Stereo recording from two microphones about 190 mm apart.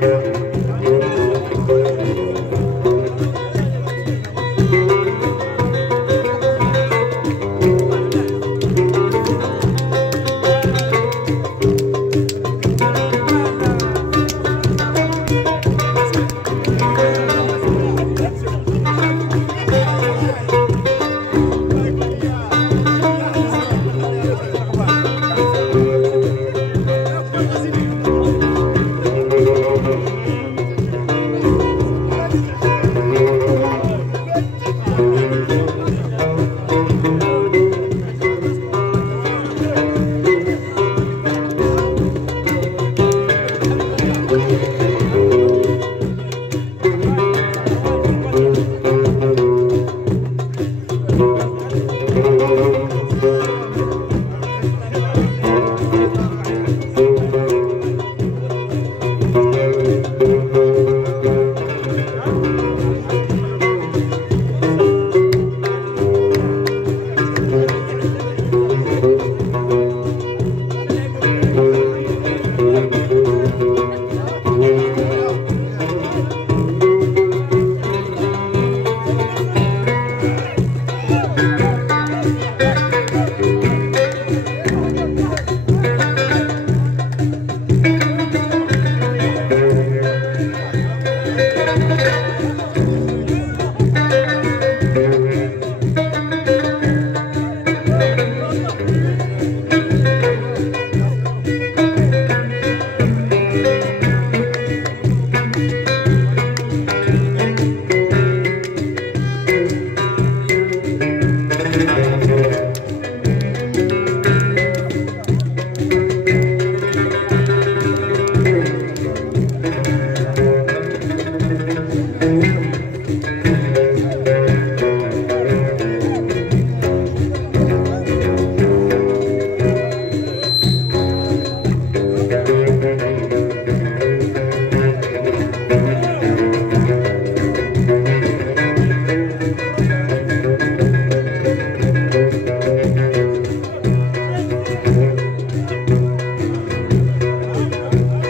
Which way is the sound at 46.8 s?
35° right (ahead or behind).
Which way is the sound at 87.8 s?
60° right (ahead or behind).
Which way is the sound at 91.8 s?
60° right (ahead or behind).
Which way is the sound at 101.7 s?
55° right (ahead or behind).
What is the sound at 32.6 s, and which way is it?
Music, 20° right (ahead or behind).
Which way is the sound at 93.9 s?
55° right (ahead or behind).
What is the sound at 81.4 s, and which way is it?
Music, 70° right (ahead or behind).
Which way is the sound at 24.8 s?
35° right (ahead or behind).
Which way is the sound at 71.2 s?
30° right (ahead or behind).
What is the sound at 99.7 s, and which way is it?
Music, 55° right (ahead or behind).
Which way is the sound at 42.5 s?
35° right (ahead or behind).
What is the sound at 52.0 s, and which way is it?
Music, 35° right (ahead or behind).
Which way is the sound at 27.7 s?
35° right (ahead or behind).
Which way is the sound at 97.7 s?
60° right (ahead or behind).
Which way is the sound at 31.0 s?
35° right (ahead or behind).